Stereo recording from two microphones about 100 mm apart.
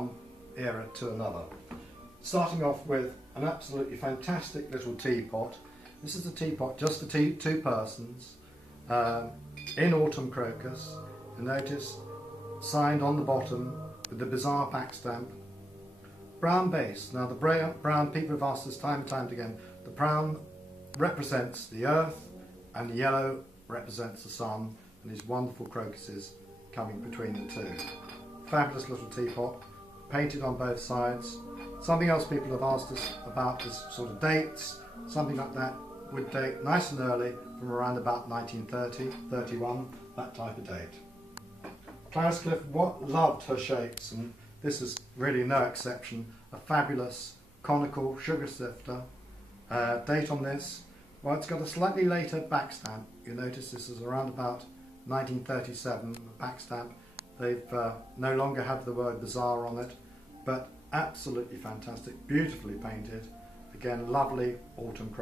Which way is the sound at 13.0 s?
15° left (ahead or behind).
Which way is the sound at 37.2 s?
5° right (ahead or behind).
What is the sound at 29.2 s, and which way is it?
Speech, centre (ahead or behind).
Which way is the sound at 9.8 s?
15° left (ahead or behind).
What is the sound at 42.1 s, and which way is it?
Speech, centre (ahead or behind).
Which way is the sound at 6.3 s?
15° left (ahead or behind).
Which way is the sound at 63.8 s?
10° left (ahead or behind).